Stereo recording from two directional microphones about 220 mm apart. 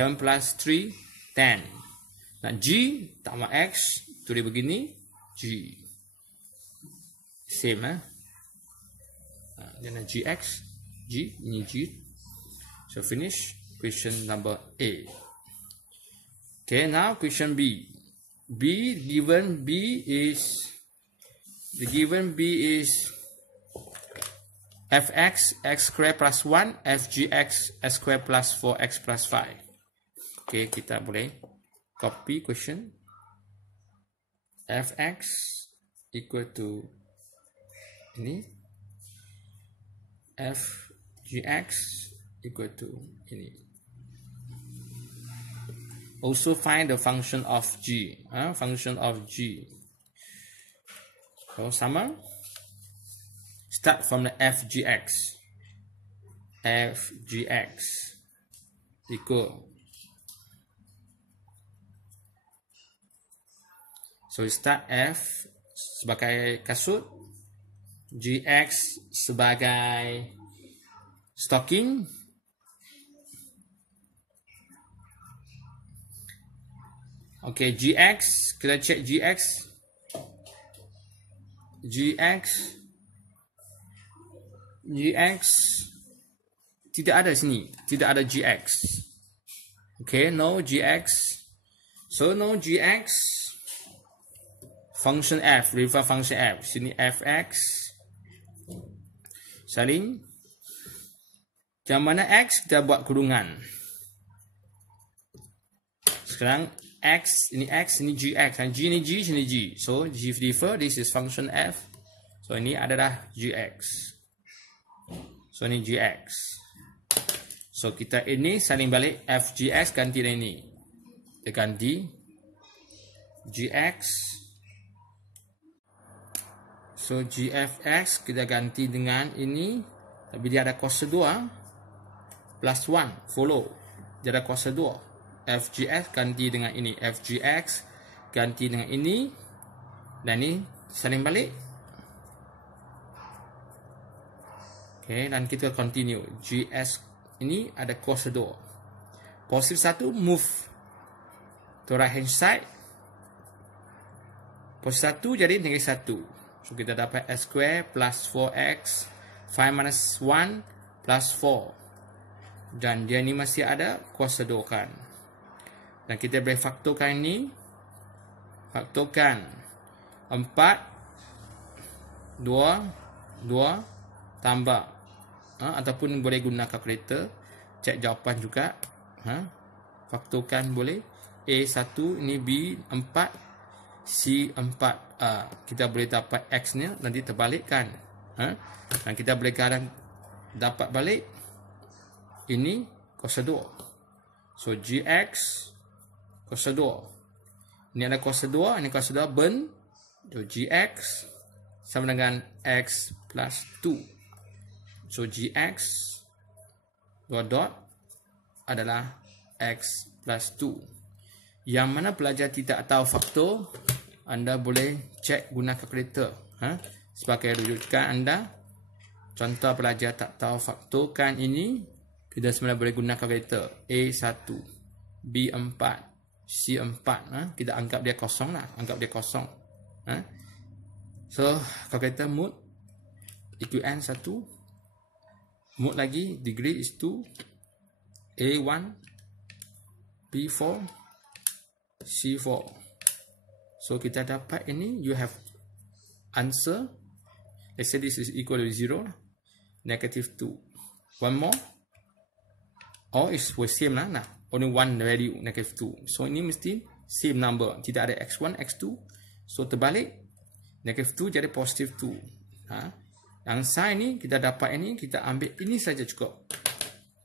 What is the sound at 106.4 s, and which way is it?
Speech, 50° right (ahead or behind).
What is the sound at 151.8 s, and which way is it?
Speech, 55° right (ahead or behind).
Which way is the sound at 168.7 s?
55° right (ahead or behind).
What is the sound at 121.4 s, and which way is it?
Speech, 50° right (ahead or behind).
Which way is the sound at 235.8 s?
55° right (ahead or behind).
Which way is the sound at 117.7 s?
50° right (ahead or behind).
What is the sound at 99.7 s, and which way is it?
Speech, 50° right (ahead or behind).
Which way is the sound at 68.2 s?
50° right (ahead or behind).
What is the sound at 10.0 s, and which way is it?
Speech, 55° right (ahead or behind).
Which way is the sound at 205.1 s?
55° right (ahead or behind).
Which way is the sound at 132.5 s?
55° right (ahead or behind).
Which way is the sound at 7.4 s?
50° right (ahead or behind).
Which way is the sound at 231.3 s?
55° right (ahead or behind).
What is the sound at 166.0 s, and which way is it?
Speech, 55° right (ahead or behind).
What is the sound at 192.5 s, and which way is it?
Speech, 55° right (ahead or behind).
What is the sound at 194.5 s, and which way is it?
Speech, 55° right (ahead or behind).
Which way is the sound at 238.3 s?
55° right (ahead or behind).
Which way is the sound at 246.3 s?
55° right (ahead or behind).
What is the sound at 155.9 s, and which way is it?
Speech, 55° right (ahead or behind).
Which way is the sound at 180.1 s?
55° right (ahead or behind).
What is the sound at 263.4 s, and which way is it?
Speech, 55° right (ahead or behind).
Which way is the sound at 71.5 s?
50° right (ahead or behind).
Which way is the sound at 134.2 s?
55° right (ahead or behind).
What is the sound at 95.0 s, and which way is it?
Speech, 50° right (ahead or behind).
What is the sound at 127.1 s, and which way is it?
Speech, 55° right (ahead or behind).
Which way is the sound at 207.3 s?
55° right (ahead or behind).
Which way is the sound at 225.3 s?
55° right (ahead or behind).